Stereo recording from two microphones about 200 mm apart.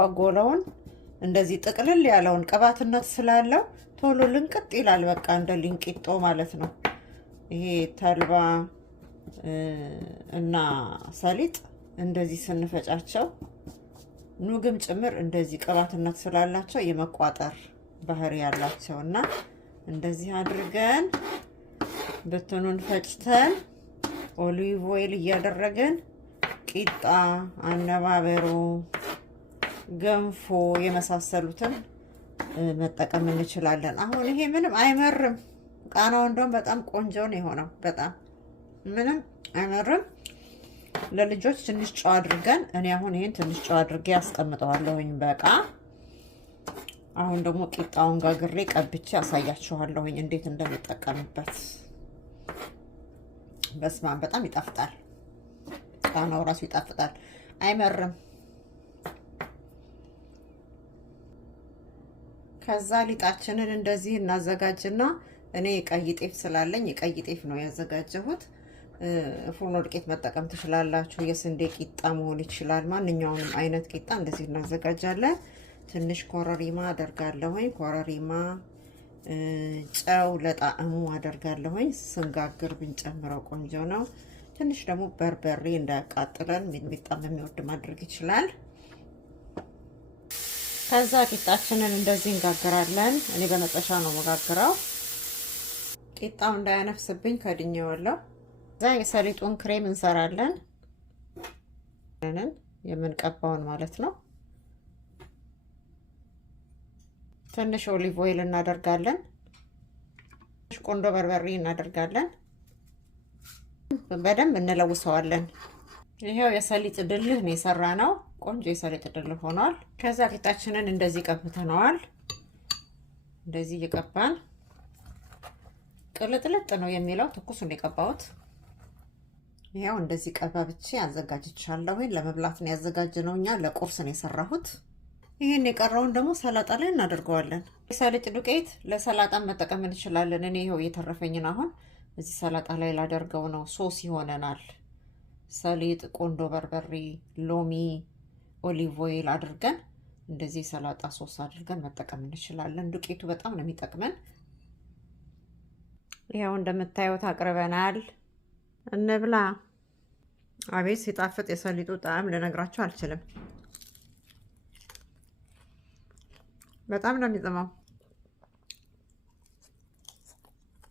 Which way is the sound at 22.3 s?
40° left (ahead or behind).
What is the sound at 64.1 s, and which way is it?
Speech, 40° left (ahead or behind).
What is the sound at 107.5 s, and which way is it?
A woman's voice, 35° left (ahead or behind).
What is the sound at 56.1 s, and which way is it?
Speech, 40° left (ahead or behind).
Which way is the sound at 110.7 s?
35° left (ahead or behind).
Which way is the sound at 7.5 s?
45° left (ahead or behind).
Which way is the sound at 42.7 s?
40° left (ahead or behind).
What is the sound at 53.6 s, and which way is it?
Speech, 35° left (ahead or behind).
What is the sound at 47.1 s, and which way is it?
Speech, 40° left (ahead or behind).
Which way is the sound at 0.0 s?
40° left (ahead or behind).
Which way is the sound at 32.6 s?
35° left (ahead or behind).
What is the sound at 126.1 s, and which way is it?
A woman's voice, 40° left (ahead or behind).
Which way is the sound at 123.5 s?
40° left (ahead or behind).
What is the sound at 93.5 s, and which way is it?
Speech, 30° left (ahead or behind).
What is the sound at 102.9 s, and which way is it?
Speech, 35° left (ahead or behind).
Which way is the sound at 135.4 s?
35° left (ahead or behind).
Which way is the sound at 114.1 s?
35° left (ahead or behind).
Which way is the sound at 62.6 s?
40° left (ahead or behind).